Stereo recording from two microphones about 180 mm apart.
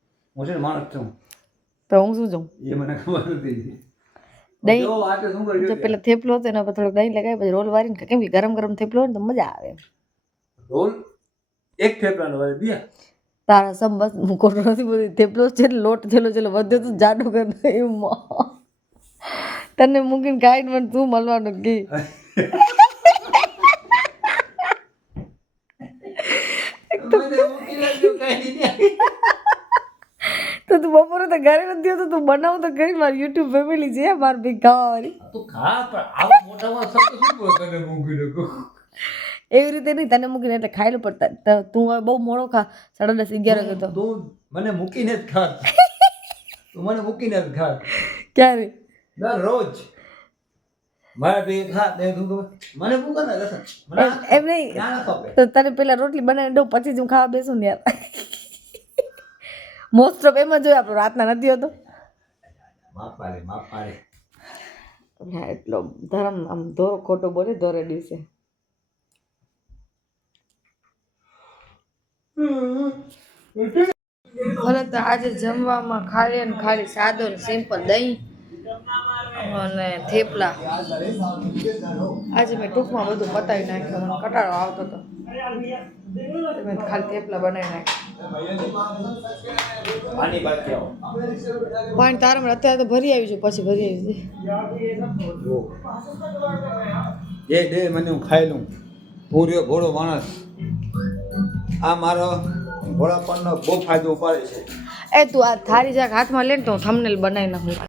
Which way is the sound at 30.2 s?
10° right (ahead or behind).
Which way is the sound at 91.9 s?
55° left (ahead or behind).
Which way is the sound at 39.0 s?
30° right (ahead or behind).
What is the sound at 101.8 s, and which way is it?
A woman's voice, 5° right (ahead or behind).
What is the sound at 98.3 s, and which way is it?
A woman's voice, centre (ahead or behind).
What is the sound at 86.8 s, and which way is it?
A woman's voice, centre (ahead or behind).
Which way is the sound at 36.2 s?
15° right (ahead or behind).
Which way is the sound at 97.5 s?
15° right (ahead or behind).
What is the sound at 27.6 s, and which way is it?
Chuckle, 5° right (ahead or behind).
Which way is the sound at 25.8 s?
5° left (ahead or behind).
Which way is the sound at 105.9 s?
Centre (ahead or behind).